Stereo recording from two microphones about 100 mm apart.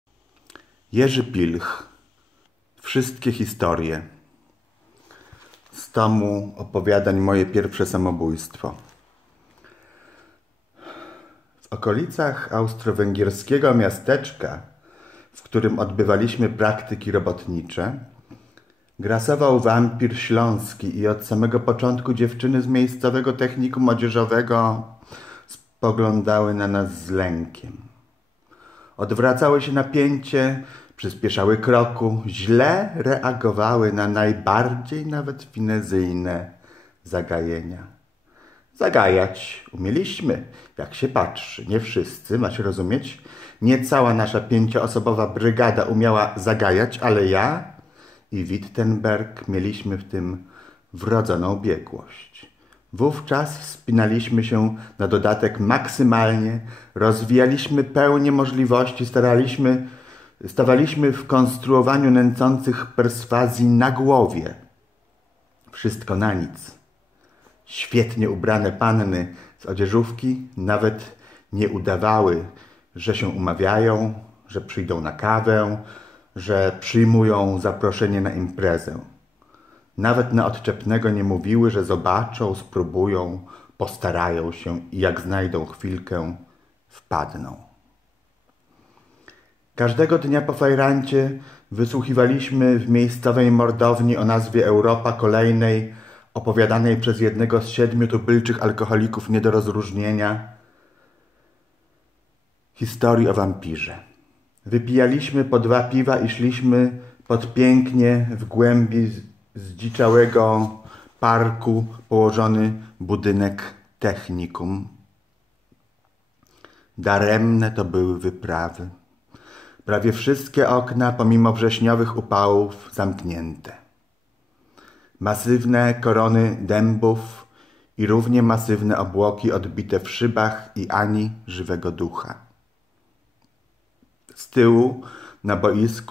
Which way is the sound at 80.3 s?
10° left (ahead or behind).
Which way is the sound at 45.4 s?
10° left (ahead or behind).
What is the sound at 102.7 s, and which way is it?
Speech, 5° left (ahead or behind).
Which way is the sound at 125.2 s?
Centre (ahead or behind).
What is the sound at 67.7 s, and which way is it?
Speech, 5° left (ahead or behind).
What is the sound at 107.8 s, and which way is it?
Speech, 25° right (ahead or behind).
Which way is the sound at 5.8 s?
Centre (ahead or behind).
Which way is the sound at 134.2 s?
10° left (ahead or behind).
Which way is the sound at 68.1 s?
5° left (ahead or behind).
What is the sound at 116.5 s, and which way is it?
Speech, 5° left (ahead or behind).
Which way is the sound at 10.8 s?
5° left (ahead or behind).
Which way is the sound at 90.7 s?
10° left (ahead or behind).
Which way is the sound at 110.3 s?
5° left (ahead or behind).